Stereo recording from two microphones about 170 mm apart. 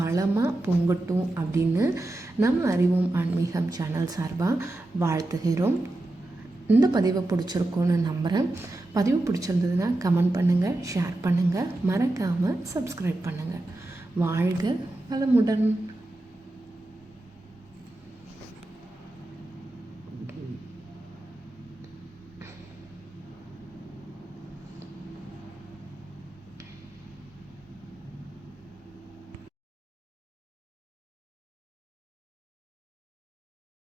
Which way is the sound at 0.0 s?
15° right (ahead or behind).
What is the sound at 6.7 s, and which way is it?
A woman's voice, 20° right (ahead or behind).